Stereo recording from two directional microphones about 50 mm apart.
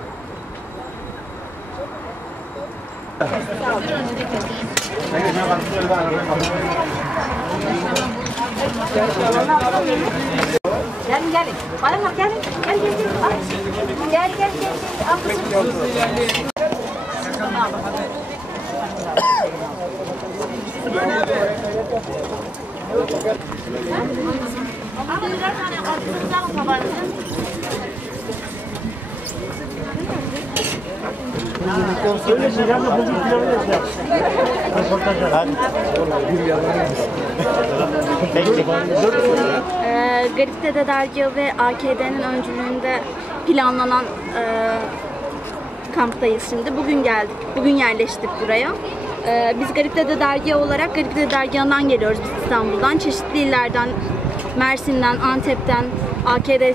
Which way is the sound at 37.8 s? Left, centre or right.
Right.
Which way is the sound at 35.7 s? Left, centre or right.
Right.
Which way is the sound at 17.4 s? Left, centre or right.
Right.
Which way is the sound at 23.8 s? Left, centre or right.
Right.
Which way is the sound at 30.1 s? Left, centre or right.
Right.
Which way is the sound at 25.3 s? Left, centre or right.
Right.